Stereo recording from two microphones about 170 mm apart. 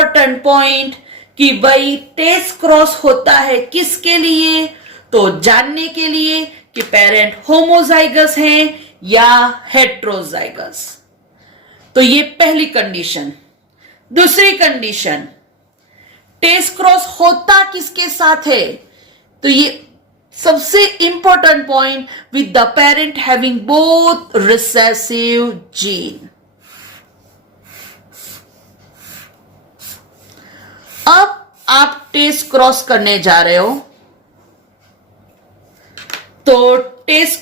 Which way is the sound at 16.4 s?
35° right (ahead or behind).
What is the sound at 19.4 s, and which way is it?
A woman's voice, 25° right (ahead or behind).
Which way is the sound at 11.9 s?
30° right (ahead or behind).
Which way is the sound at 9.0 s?
30° right (ahead or behind).